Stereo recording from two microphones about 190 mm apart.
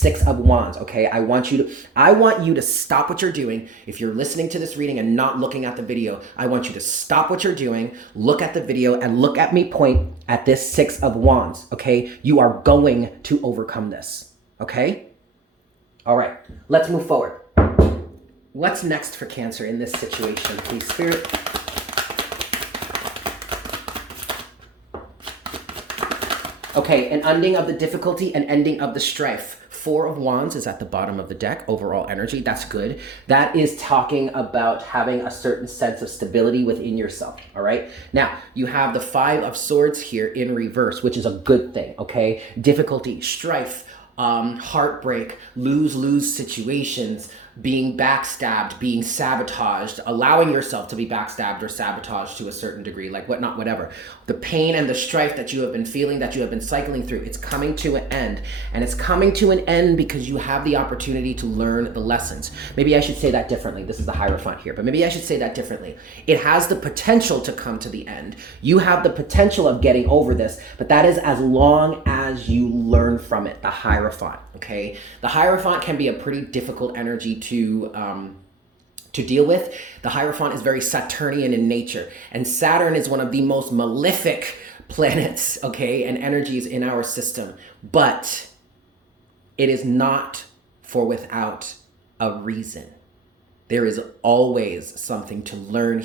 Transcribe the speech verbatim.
Six of Wands, okay? I want you to, I want you to stop what you're doing. If you're listening to this reading and not looking at the video, I want you to stop what you're doing, look at the video, and look at me point at this Six of Wands, okay? You are going to overcome this, okay? All right, let's move forward. What's next for Cancer in this situation, please, Spirit? Okay, an ending of the difficulty, an ending of the strife. Four of Wands is at the bottom of the deck, overall energy. That's good. That is talking about having a certain sense of stability within yourself, all right? Now, you have the Five of Swords here in reverse, which is a good thing, okay? Difficulty, strife, um, heartbreak, lose-lose situations, being backstabbed, being sabotaged, allowing yourself to be backstabbed or sabotaged to a certain degree, like whatnot, whatever. The pain and the strife that you have been feeling, that you have been cycling through, it's coming to an end. And it's coming to an end because you have the opportunity to learn the lessons. Maybe I should say that differently. This is the Hierophant here, but maybe I should say that differently. It has the potential to come to the end. You have the potential of getting over this, but that is as long as you learn from it, the Hierophant, okay? The Hierophant can be a pretty difficult energy to um, to deal with. The Hierophant is very Saturnian in nature, and Saturn is one of the most malefic planets, okay, and energies in our system, but it is not for without a reason. There is always something to learn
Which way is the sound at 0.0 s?
45° right (ahead or behind).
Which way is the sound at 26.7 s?
60° right (ahead or behind).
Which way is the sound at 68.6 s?
65° right (ahead or behind).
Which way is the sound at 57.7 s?
60° right (ahead or behind).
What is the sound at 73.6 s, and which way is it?
Speech, 65° right (ahead or behind).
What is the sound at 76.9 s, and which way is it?
Speech, 45° right (ahead or behind).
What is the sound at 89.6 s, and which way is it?
Speech, 45° right (ahead or behind).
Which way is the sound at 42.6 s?
60° right (ahead or behind).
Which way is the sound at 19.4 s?
60° right (ahead or behind).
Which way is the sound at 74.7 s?
40° right (ahead or behind).